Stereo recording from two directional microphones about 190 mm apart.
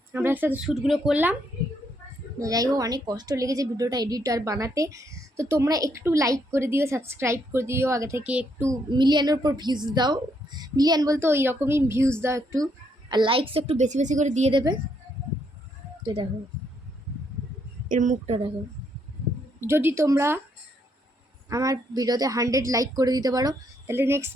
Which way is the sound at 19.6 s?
10° right (ahead or behind).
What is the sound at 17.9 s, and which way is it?
A woman's voice, 40° right (ahead or behind).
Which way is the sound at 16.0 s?
25° right (ahead or behind).